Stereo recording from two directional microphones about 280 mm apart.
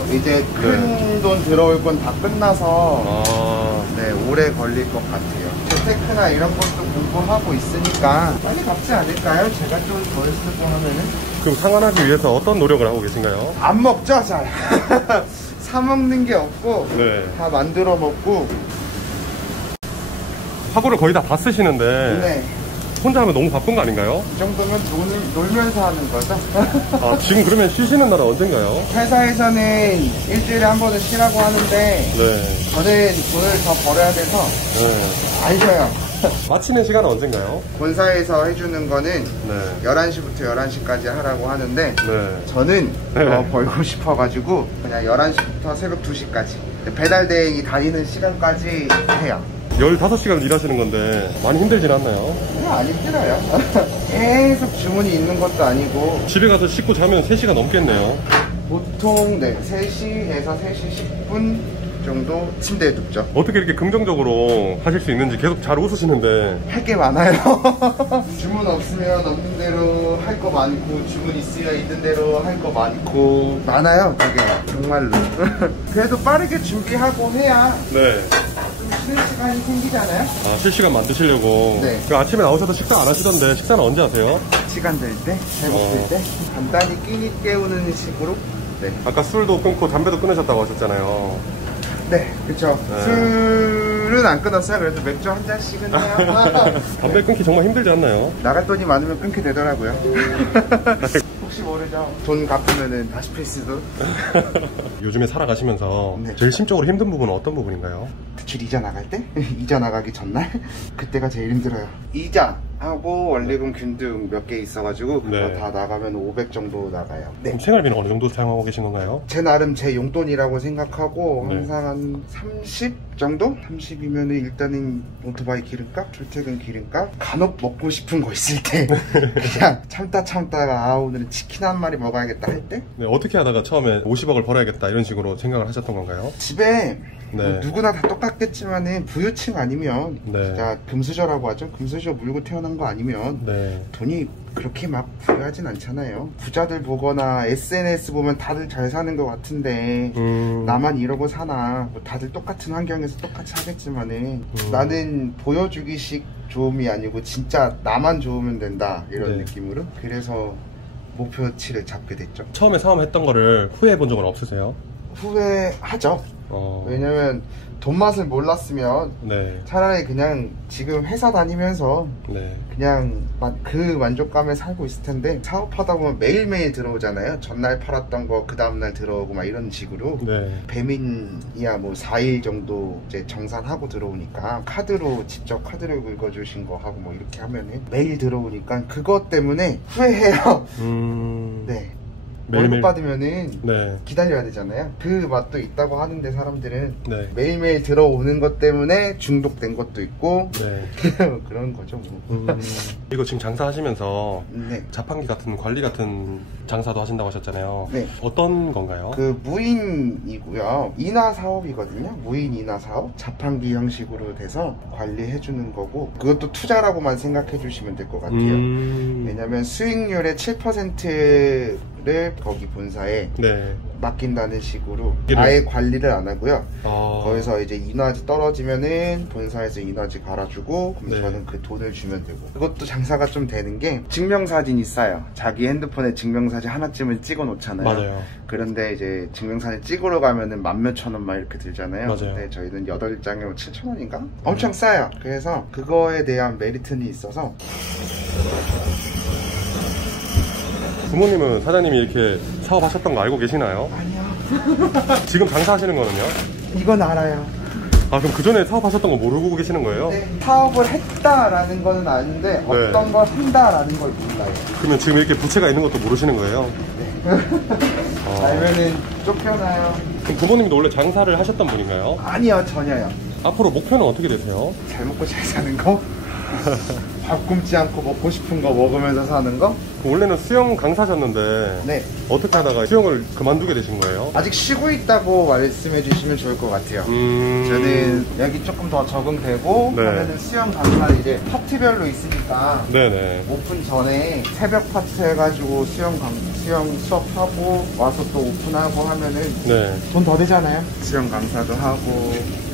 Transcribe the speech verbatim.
이제 큰 돈 네. 들어올 건 다 끝나서 아... 네, 오래 걸릴 것 같아요. 재테크나 이런 것도 공부하고 있으니까 빨리 갚지 않을까요? 제가 좀 덜 쓰고 하면은. 그럼 상환하기 위해서 어떤 노력을 하고 계신가요? 안 먹죠, 잘. 사 먹는 게 없고 네. 다 만들어 먹고. 화구를 거의 다 다 쓰시는데 네. 혼자 하면 너무 바쁜 거 아닌가요? 이 정도면 돈을 놀면서 하는 거죠. 아, 지금 그러면 쉬시는 날은 언젠가요? 회사에서는 일주일에 한 번은 쉬라고 하는데 네. 저는 돈을 더 벌어야 돼서 네. 안 쉬어요. 마치는 시간은 언젠가요? 본사에서 해주는 거는 네. 열한 시부터 열한 시까지 하라고 하는데 네. 저는 네. 더 벌고 싶어가지고 그냥 열한 시부터 새벽 두 시까지 배달 대행이 다니는 시간까지 해요. 열다섯 시간을 일하시는 건데 많이 힘들진 않나요? 그냥 안 힘들어요. 계속 주문이 있는 것도 아니고. 집에 가서 씻고 자면 세 시간 넘겠네요. 보통 네, 세 시에서 세 시 십 분 정도 침대에 눕죠. 어떻게 이렇게 긍정적으로 하실 수 있는지 계속 잘 웃으시는데. 할 게 많아요. 주문 없으면 없는 대로 할 거 많고, 주문 있으면 있는 대로 할 거 많고 많아요. 되게 정말로. 그래도 빠르게 준비하고 해야 네. 쉬는 시간이 생기잖아요. 아, 실시간 만드시려고. 네. 그 아침에 나오셔서 식사 안 하시던데 식사는 언제 하세요? 시간 될 때, 배고플 어. 때 간단히 끼니 때우는 식으로. 네. 아까 술도 끊고 담배도 끊으셨다고 하셨잖아요. 네, 그쵸. 네. 술은 안 끊었어요. 그래도 맥주 한 잔씩은 해요. 담배 끊기 정말 힘들지 않나요? 나갈 돈이 많으면 끊게 되더라고요. 혹시 모르죠. 돈 갚으면은 다시 필수도. 요즘에 살아가시면서 네. 제일 심적으로 힘든 부분은 어떤 부분인가요? 대출 이자 나갈 때? 이자 나가기 전날? 그때가 제일 힘들어요. 이자하고 원리금 균등 몇 개 있어가지고 그거 네. 다 나가면 오백 정도 나가요. 네. 그럼 생활비는 어느 정도 사용하고 계신 건가요? 제 나름 제 용돈이라고 생각하고 네. 항상 한 삼십 정도? 삼십이면은 일단은 오토바이 기름값, 출퇴근 기름값, 간혹 먹고 싶은 거 있을 때 그냥 참다 참다가 아 오늘은 치킨 한 마리 먹어야겠다 할 때? 네, 어떻게 하다가 처음에 오십억을 벌어야겠다 이런 식으로 생각을 하셨던 건가요? 집에 네. 뭐 누구나 다 똑같겠지만은 부유층 아니면 네. 진짜 금수저라고 하죠. 금수저 물고 태어난 거 아니면 네. 돈이 그렇게 막 부유하진 않잖아요. 부자들 보거나 에스엔에스 보면 다들 잘 사는 것 같은데 음. 나만 이러고 사나. 뭐 다들 똑같은 환경에서 똑같이 하겠지만은 음. 나는 보여주기식 좋음이 아니고 진짜 나만 좋으면 된다 이런 네. 느낌으로. 그래서 목표치를 잡게 됐죠. 처음에 사업했던 거를 후회해 본 적은 없으세요? 후회하죠. 어... 왜냐면 돈 맛을 몰랐으면 네. 차라리 그냥 지금 회사 다니면서 네. 그냥 그 만족감에 살고 있을 텐데, 사업하다 보면 매일매일 들어오잖아요. 전날 팔았던 거 그 다음날 들어오고 막 이런 식으로. 네. 배민이야 뭐 사 일 정도 이제 정산하고 들어오니까 카드로 직접 카드를 긁어주신 거 하고 뭐 이렇게 하면은 매일 들어오니까 그것 때문에 후회해요. 음... 네. 월급 받으면은 네. 기다려야 되잖아요. 그 맛도 있다고 하는데 사람들은 네. 매일매일 들어오는 것 때문에 중독된 것도 있고 네. 그런 거죠 뭐. 음, 이거 지금 장사하시면서 네. 자판기 같은 관리 같은 장사도 하신다고 하셨잖아요. 네. 어떤 건가요? 그 무인이고요. 인하 사업이거든요. 무인 인하 사업. 자판기 형식으로 돼서 관리해 주는 거고, 그것도 투자라고만 생각해 주시면 될 것 같아요. 음... 왜냐면 수익률의 칠 퍼센트를 거기 본사에 네. 맡긴다는 식으로 아예 관리를 안 하고요. 아... 거기서 이제 인화지 떨어지면은 본사에서 인화지 갈아주고, 그럼 네. 저는 그 돈을 주면 되고. 그것도 장사가 좀 되는 게 증명사진이 싸요. 자기 핸드폰에 증명사진 하나쯤은 찍어 놓잖아요. 맞아요. 그런데 이제 증명사진 찍으러 가면은 만 몇천 원 막 이렇게 들잖아요. 맞아요. 근데 저희는 여덟 장에 칠천 원인가? 엄청 싸요. 그래서 그거에 대한 메리트는 있어서. 부모님은 사장님이 이렇게 사업하셨던 거 알고 계시나요? 아니요. 지금 장사하시는 거는요? 이건 알아요. 아, 그럼 그 전에 사업하셨던 거 모르고 계시는 거예요? 네. 사업을 했다라는 거는 아는데 네. 어떤 걸 한다라는 걸 몰라요. 그러면 지금 이렇게 부채가 있는 것도 모르시는 거예요? 네. 아... 알면은 쫓겨나요. 그럼 부모님도 원래 장사를 하셨던 분인가요? 아니요, 전혀요. 앞으로 목표는 어떻게 되세요? 잘 먹고 잘 사는 거? 밥 굶지 않고 먹고 싶은 거 먹으면서 사는 거? 원래는 수영 강사셨는데 네. 어떻게 하다가 수영을 그만두게 되신 거예요? 아직 쉬고 있다고 말씀해 주시면 좋을 것 같아요. 음... 저는 여기 조금 더 적응되고 네. 하면은 수영 강사 이제 파트별로 있으니까 네네. 오픈 전에 새벽 파트 해가지고 수영 강 수영 수업하고 와서 또 오픈하고 하면은 네. 돈 더 되잖아요. 수영 강사도 하고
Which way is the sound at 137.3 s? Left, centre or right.
Centre.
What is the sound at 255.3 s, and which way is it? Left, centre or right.
Speech, centre.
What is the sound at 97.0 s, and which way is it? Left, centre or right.
Speech, right.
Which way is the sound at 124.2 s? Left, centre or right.
Centre.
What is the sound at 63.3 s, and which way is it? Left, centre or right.
Speech, centre.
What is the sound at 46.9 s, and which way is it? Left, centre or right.
A man's voice, centre.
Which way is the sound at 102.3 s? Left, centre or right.
Centre.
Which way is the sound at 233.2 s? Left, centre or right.
Centre.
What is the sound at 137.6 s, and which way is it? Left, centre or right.
Speech, centre.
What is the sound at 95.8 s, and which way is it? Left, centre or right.
Speech, centre.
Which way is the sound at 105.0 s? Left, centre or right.
Centre.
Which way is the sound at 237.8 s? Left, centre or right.
Left.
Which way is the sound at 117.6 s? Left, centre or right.
Left.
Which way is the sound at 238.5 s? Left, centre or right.
Centre.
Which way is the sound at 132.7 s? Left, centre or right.
Centre.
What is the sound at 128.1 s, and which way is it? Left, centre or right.
Speech, centre.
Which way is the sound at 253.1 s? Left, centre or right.
Centre.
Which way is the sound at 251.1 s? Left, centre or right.
Centre.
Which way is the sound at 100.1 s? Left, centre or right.
Centre.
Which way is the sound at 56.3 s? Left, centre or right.
Right.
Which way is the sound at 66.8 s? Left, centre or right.
Centre.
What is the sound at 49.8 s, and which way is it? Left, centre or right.
Speech, centre.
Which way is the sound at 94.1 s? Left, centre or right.
Centre.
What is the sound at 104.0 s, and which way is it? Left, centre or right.
Speech, centre.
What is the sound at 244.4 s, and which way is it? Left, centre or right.
Speech, centre.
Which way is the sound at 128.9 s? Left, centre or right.
Centre.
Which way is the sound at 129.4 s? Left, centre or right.
Centre.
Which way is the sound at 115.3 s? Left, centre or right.
Left.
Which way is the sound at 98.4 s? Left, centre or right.
Centre.